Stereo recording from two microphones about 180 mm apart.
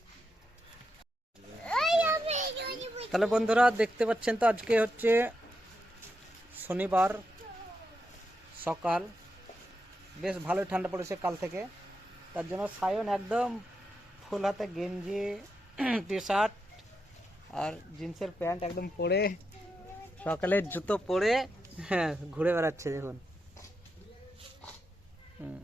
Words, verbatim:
তাহলে বন্ধুরা দেখতে পাচ্ছেন তো আজকে হচ্ছে শনিবার সকাল, বেশ ভালোই ঠান্ডা পড়েছে কাল থেকে, তার জন্য সায়ন একদম ফুল হাতে গেঞ্জি টি শার্ট আর জিন্সের প্যান্ট একদম পরে সকালে জুতো পরে হ্যাঁ ঘুরে বেড়াচ্ছে দেখুন।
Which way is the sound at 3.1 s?
Centre (ahead or behind).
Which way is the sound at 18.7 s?
60° left (ahead or behind).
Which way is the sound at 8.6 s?
10° right (ahead or behind).